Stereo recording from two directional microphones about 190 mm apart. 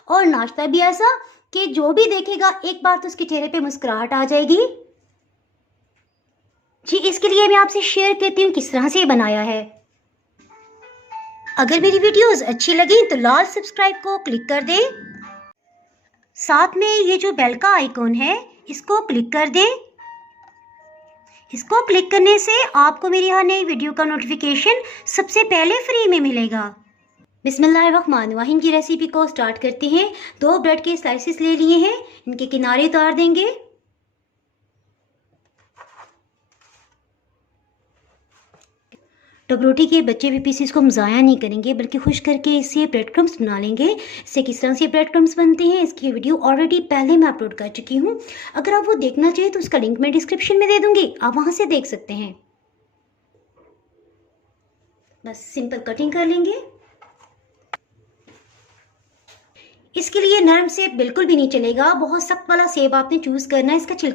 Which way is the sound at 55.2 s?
60° left (ahead or behind).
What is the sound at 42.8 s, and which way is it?
A woman's voice, 60° left (ahead or behind).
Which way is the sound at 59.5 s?
60° left (ahead or behind).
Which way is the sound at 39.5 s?
60° left (ahead or behind).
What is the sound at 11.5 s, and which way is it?
Speech, 15° left (ahead or behind).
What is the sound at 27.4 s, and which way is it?
A woman's voice, 60° left (ahead or behind).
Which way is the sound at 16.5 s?
5° left (ahead or behind).